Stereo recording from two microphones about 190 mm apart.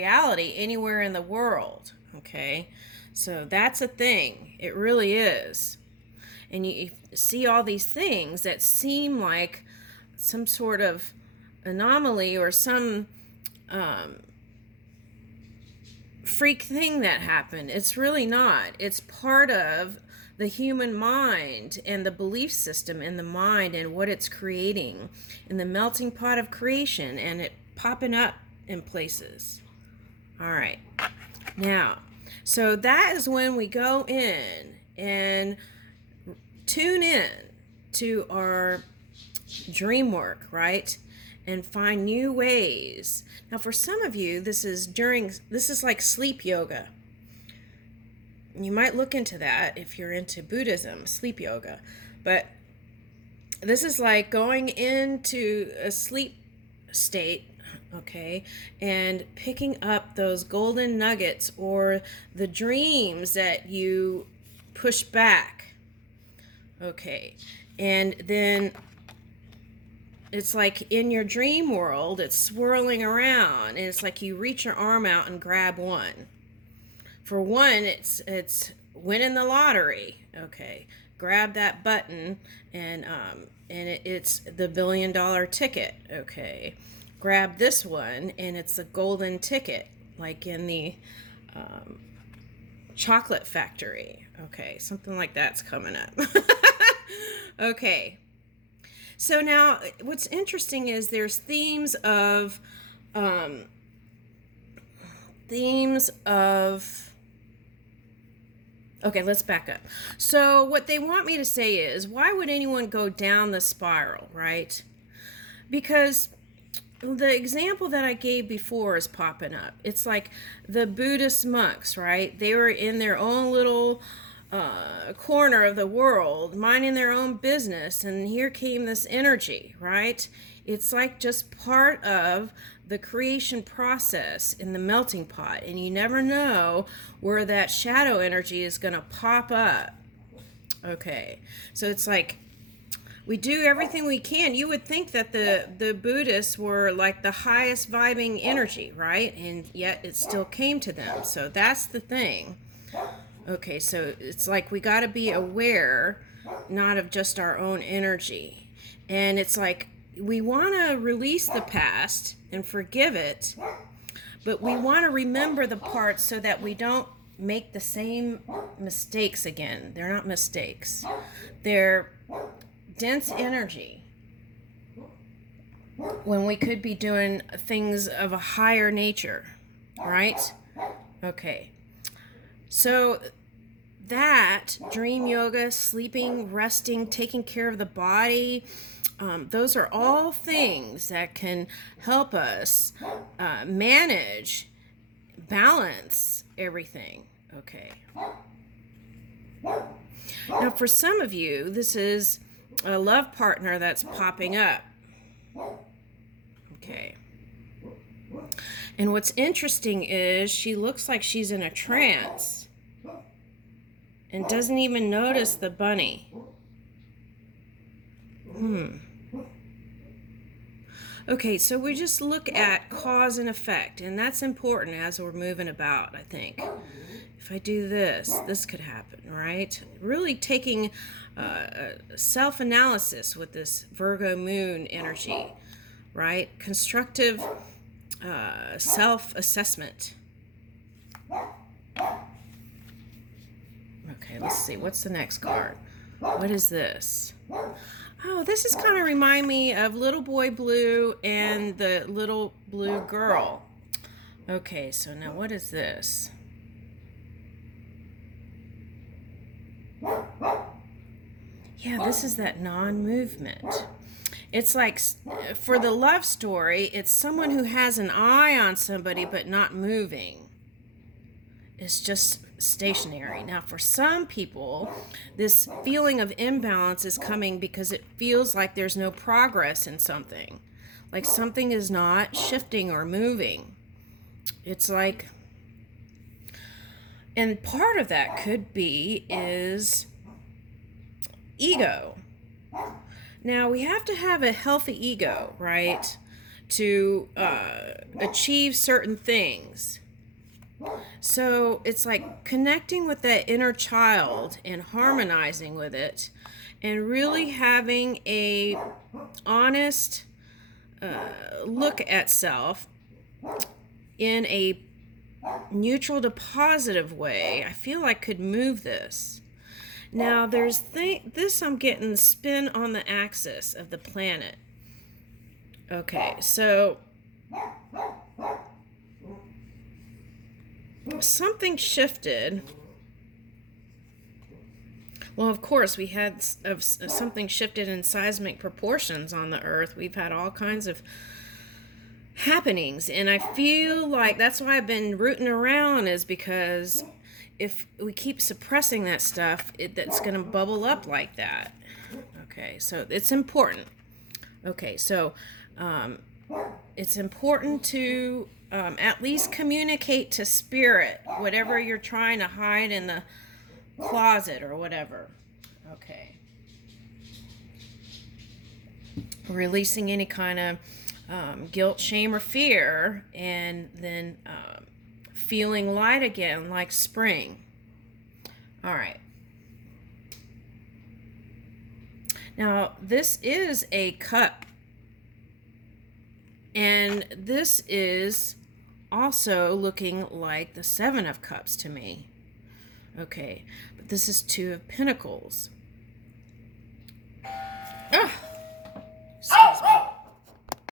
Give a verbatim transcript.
reality anywhere in the world, okay? So that's a thing. It really is. And you, you see all these things that seem like some sort of anomaly or some um, freak thing that happened. It's really not. It's part of the human mind and the belief system in the mind and what it's creating in the melting pot of creation, and it popping up in places. All right. Now, so that is when we go in and tune in to our dream work, right? And find new ways. Now, for some of you, this is during, this is like sleep yoga. You might look into that if you're into Buddhism, sleep yoga. But this is like going into a sleep state, okay, and picking up those golden nuggets or the dreams that you push back, okay, and then it's like in your dream world, it's swirling around, and it's like you reach your arm out and grab one. For one, it's it's winning the lottery, okay. Grab that button, and um and it, it's the billion dollar ticket, okay. Grab this one, and it's a golden ticket, like in the um, chocolate factory, okay. Something like that's coming up, okay. So now, what's interesting is there's themes of, um, themes of, okay, let's back up. So what they want me to say is, why would anyone go down the spiral, right? Because the example that I gave before is popping up. It's like the Buddhist monks, right? They were in their own little Uh, corner of the world, minding their own business, and here came this energy, right? It's like just part of the creation process in the melting pot, and you never know where that shadow energy is going to pop up. Okay, so it's like we do everything we can. You would think that the the Buddhists were like the highest vibing energy, right? And yet it still came to them. So that's the thing. Okay, so it's like we got to be aware, not of just our own energy. And it's like we want to release the past and forgive it, but we want to remember the parts so that we don't make the same mistakes again. They're not mistakes. They're dense energy when we could be doing things of a higher nature, right? Okay. So that dream yoga, sleeping, resting, taking care of the body, um, those are all things that can help us uh, manage, balance everything. Okay. Now, for some of you, this is a love partner that's popping up. Okay. And what's interesting is she looks like she's in a trance and doesn't even notice the bunny. Hmm. Okay, so we just look at cause and effect, and that's important as we're moving about, I think. If I do this, this could happen, right? Really taking uh, self-analysis with this Virgo moon energy, right? Constructive uh, self-assessment. Okay, let's see. What's the next card? What is this? Oh, this is kind of remind me of Little Boy Blue and the Little Blue Girl. Okay, so now what is this? Yeah, this is that non-movement. It's like, for the love story, it's someone who has an eye on somebody but not moving. It's just stationary. Now, for some people, this feeling of imbalance is coming because it feels like there's no progress in something. Like something is not shifting or moving. It's like, and part of that could be is ego. Now, we have to have a healthy ego, right, to uh, achieve certain things. So it's like connecting with that inner child and harmonizing with it and really having a honest uh, look at self in a neutral to positive way. I feel like could move this. Now there's th- this I'm getting spin on the axis of the planet. Okay, so something shifted. Well, of course, we had of something shifted in seismic proportions on the Earth. We've had all kinds of happenings, and I feel like that's why I've been rooting around, is because if we keep suppressing that stuff, it, that's going to bubble up like that. Okay, so it's important. Okay, so um, it's important to Um, at least communicate to spirit whatever you're trying to hide in the closet or whatever. Okay. Releasing any kind of um, guilt, shame, or fear, and then um, feeling light again like spring. All right. Now, this is a cup. And this is also looking like the Seven of Cups to me. Okay, but this is Two of Pentacles. Ah! Excuse me.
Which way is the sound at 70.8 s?
55° right (ahead or behind).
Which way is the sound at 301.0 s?
60° right (ahead or behind).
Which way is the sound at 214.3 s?
50° right (ahead or behind).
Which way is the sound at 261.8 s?
60° right (ahead or behind).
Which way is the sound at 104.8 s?
60° right (ahead or behind).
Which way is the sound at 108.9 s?
60° right (ahead or behind).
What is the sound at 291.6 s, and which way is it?
Speech, 60° right (ahead or behind).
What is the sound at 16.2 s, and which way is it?
A woman's voice, 60° right (ahead or behind).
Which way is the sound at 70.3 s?
55° right (ahead or behind).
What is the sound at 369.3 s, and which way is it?
Speech, 60° right (ahead or behind).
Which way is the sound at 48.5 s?
55° right (ahead or behind).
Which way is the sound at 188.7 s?
55° right (ahead or behind).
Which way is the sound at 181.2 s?
60° right (ahead or behind).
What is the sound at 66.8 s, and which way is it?
Speech, 55° right (ahead or behind).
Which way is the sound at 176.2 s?
55° right (ahead or behind).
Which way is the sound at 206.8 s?
60° right (ahead or behind).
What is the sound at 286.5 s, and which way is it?
A woman's voice, 60° right (ahead or behind).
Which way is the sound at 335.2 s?
60° right (ahead or behind).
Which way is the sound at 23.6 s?
60° right (ahead or behind).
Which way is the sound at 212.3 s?
45° right (ahead or behind).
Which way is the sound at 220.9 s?
55° right (ahead or behind).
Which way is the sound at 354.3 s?
60° right (ahead or behind).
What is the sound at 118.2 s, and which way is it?
A woman's voice, 60° right (ahead or behind).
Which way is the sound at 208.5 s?
60° right (ahead or behind).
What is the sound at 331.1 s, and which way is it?
A woman's voice, 60° right (ahead or behind).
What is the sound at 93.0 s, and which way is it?
Speech, 50° right (ahead or behind).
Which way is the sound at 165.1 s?
60° right (ahead or behind).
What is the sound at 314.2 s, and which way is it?
Speech, 60° right (ahead or behind).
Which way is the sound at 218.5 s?
55° right (ahead or behind).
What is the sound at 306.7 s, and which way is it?
Speech, 60° right (ahead or behind).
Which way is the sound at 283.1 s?
60° right (ahead or behind).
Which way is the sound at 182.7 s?
60° right (ahead or behind).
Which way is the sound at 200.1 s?
60° right (ahead or behind).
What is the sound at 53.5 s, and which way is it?
Speech, 55° right (ahead or behind).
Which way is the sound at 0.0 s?
60° right (ahead or behind).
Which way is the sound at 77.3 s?
55° right (ahead or behind).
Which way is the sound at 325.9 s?
55° right (ahead or behind).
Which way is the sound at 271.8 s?
60° right (ahead or behind).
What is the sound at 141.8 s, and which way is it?
A woman's voice, 55° right (ahead or behind).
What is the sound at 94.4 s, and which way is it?
A woman's voice, 55° right (ahead or behind).